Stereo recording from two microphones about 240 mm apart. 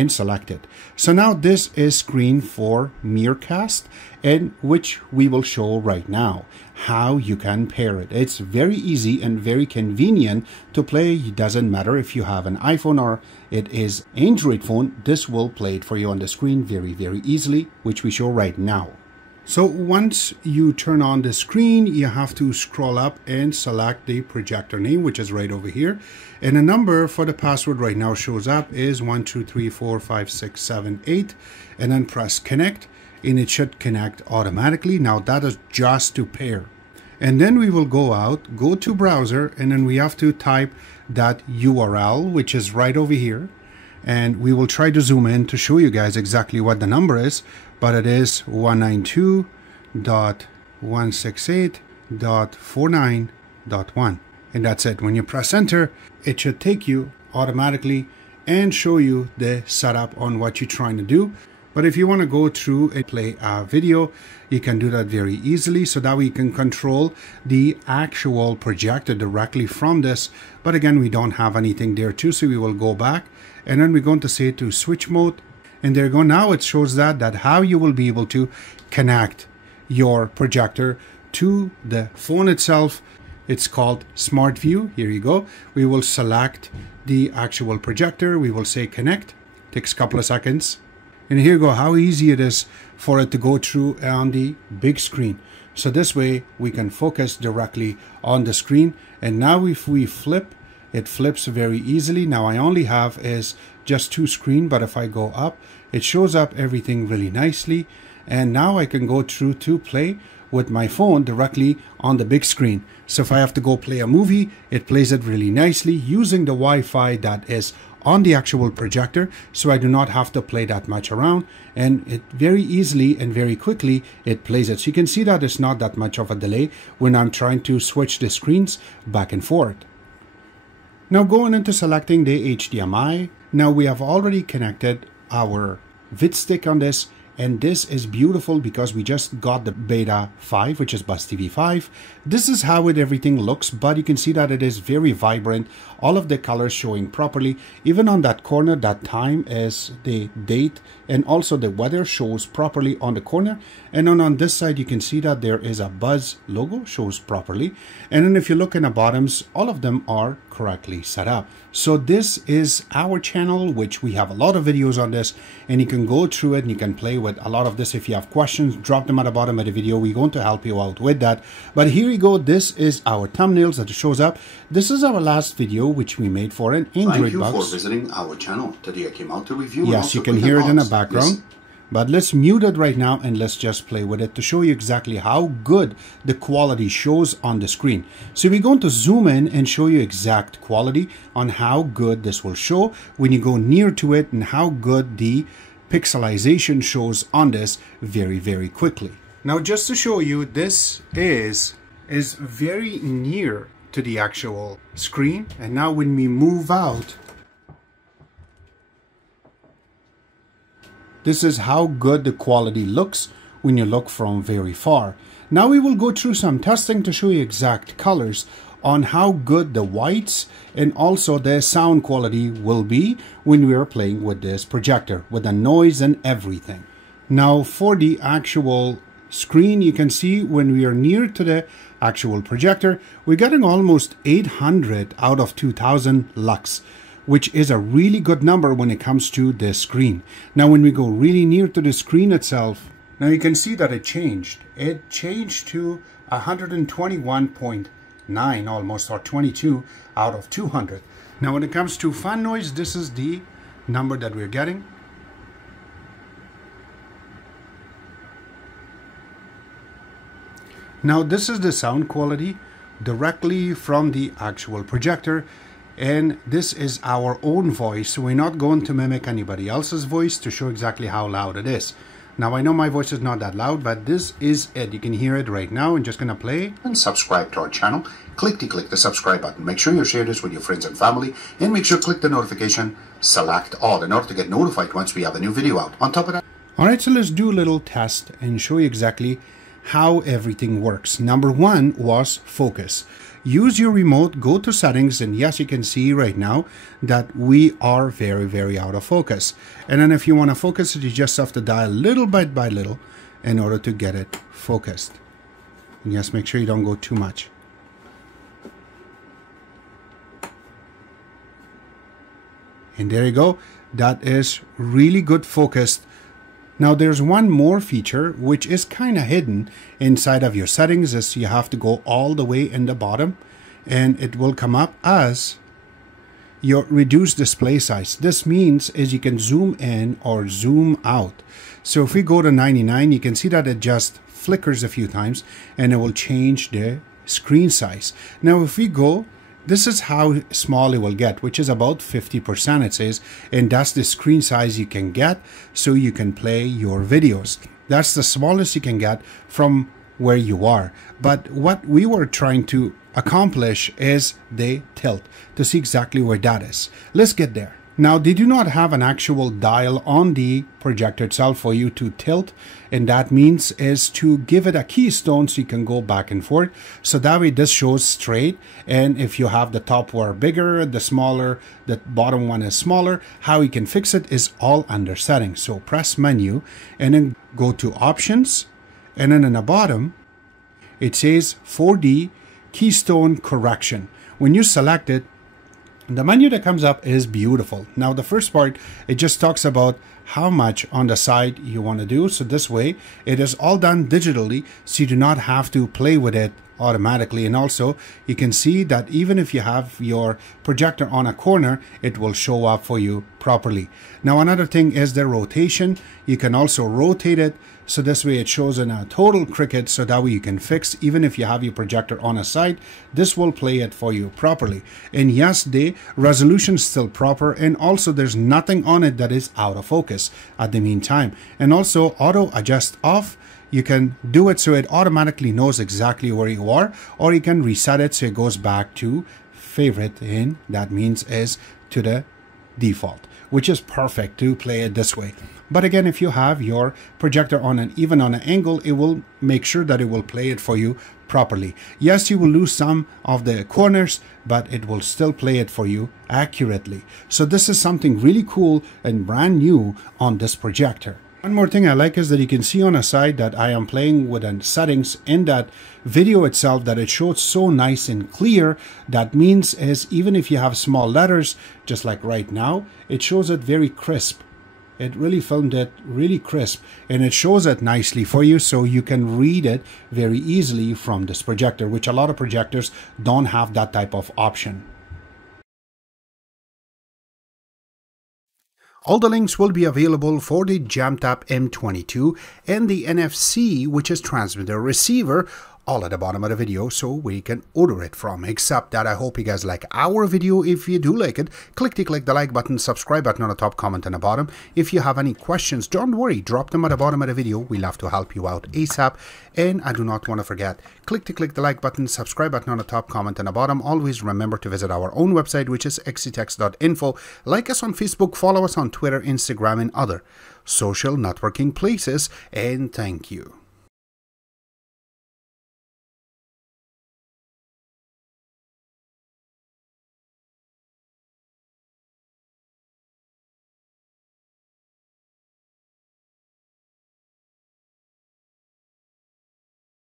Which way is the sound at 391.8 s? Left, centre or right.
Right.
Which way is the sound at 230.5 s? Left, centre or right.
Right.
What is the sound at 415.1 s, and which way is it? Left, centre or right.
Speech, right.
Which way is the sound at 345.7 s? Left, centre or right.
Right.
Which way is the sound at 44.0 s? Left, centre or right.
Right.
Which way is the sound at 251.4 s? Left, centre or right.
Centre.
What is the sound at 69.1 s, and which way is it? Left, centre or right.
Speech, right.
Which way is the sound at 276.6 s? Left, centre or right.
Centre.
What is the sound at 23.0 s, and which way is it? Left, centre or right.
Speech, right.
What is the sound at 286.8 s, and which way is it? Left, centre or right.
Speech, right.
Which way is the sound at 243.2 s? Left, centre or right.
Centre.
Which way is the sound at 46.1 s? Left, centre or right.
Right.